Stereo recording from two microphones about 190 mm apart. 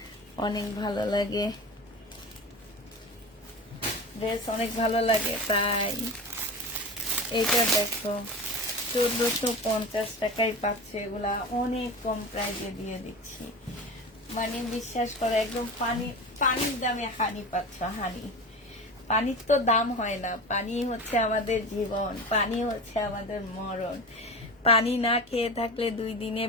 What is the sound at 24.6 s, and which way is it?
A woman's voice, 30° left (ahead or behind).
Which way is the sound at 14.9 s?
40° left (ahead or behind).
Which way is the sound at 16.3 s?
40° left (ahead or behind).